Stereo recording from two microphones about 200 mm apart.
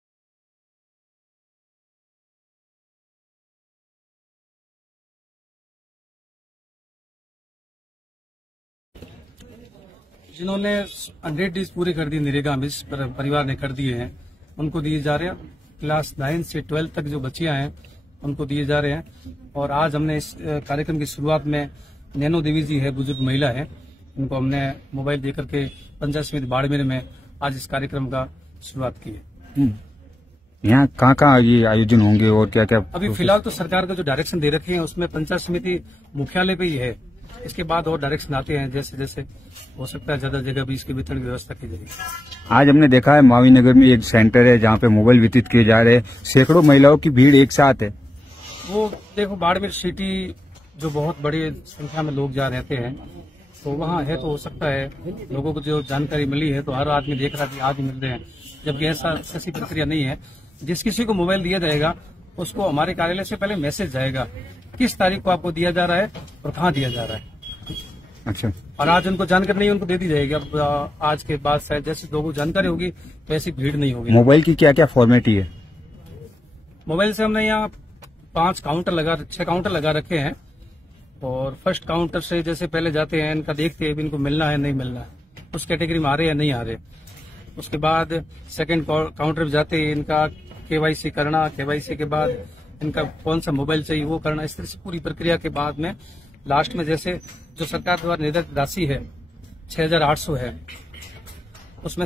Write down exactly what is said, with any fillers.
जिन्होंने hundred days पूरे कर दिए नरेगा में परिवार ने कर दिए हैं, उनको दिए जा रहे हैं। क्लास नाइन से ट्वेल्थ तक जो बच्चियां हैं उनको दिए जा रहे हैं। और आज हमने इस कार्यक्रम की शुरुआत में नैनो देवी जी है, बुजुर्ग महिला है, उनको हमने मोबाइल देकर के पंचायत समिति बाड़मेर में आज इस कार्यक्रम का शुरुआत की है। यहाँ कहाँ कहाँ ये आयोजन होंगे और क्या क्या? अभी फिलहाल तो सरकार का जो डायरेक्शन दे रखे हैं उसमें पंचायत समिति मुख्यालय पे ही है। इसके बाद और डायरेक्शन आते हैं, जैसे जैसे हो सकता है ज्यादा जगह भी इसके वितरण की व्यवस्था की जाएगी। आज हमने देखा है मावी नगर में एक सेंटर है जहाँ पे मोबाइल वितरित किए जा रहे हैं, सैकड़ों महिलाओं की भीड़ एक साथ है। वो देखो बाड़मेर सिटी जो बहुत बड़ी संख्या में लोग जहाँ रहते हैं तो वहाँ है, तो हो सकता है लोगों को जो जानकारी मिली है तो हर आदमी देख रहा है कि आज मिल रहे हैं, जबकि ऐसा ऐसी प्रक्रिया नहीं है। जिस किसी को मोबाइल दिया जाएगा उसको हमारे कार्यालय से पहले मैसेज जाएगा किस तारीख को आपको दिया जा रहा है और कहाँ दिया जा रहा है। अच्छा, और आज उनको जानकारी नहीं, उनको दे दी जाएगी। अब आज के बाद शायद जैसे लोगों को जानकारी होगी तो ऐसी भीड़ नहीं होगी। मोबाइल की क्या क्या फॉर्मेलिटी है? मोबाइल से हमने यहाँ पांच काउंटर लगा छह काउंटर लगा रखे हैं और फर्स्ट काउंटर से जैसे पहले जाते हैं, इनका देखते हैं इनको मिलना है नहीं मिलना है, उस कैटेगरी में आ रहे हैं नहीं आ रहे। उसके बाद सेकंड काउंटर पे जाते हैं, इनका केवाईसी करना, केवाईसी के बाद इनका कौन सा मोबाइल चाहिए वो करना। इस तरह से पूरी प्रक्रिया के बाद में लास्ट में जैसे जो सरकार द्वारा निर्धारित राशि है छह हजार आठ सौ है, उसमें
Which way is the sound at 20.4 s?
Centre (ahead or behind).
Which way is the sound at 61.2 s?
5° left (ahead or behind).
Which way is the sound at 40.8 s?
5° left (ahead or behind).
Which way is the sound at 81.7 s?
5° left (ahead or behind).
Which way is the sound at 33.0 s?
Centre (ahead or behind).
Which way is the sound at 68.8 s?
5° left (ahead or behind).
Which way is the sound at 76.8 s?
10° left (ahead or behind).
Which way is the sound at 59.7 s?
5° left (ahead or behind).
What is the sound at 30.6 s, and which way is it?
Speech, 10° left (ahead or behind).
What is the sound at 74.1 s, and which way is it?
Speech, 25° left (ahead or behind).